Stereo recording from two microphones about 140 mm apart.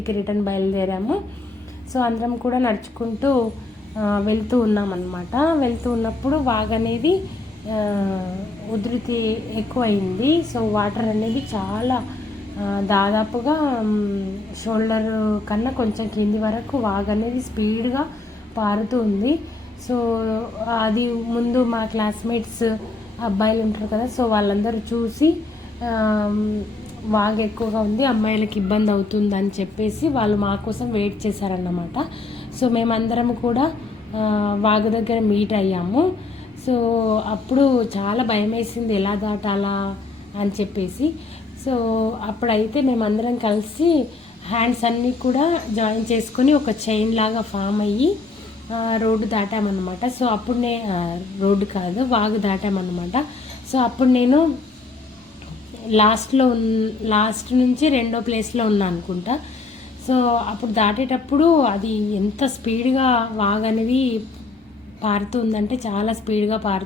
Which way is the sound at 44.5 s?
50° left (ahead or behind).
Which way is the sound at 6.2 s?
25° left (ahead or behind).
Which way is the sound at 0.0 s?
20° left (ahead or behind).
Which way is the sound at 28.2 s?
45° left (ahead or behind).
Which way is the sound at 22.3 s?
25° left (ahead or behind).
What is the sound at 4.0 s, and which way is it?
A woman's voice, 20° left (ahead or behind).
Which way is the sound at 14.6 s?
25° left (ahead or behind).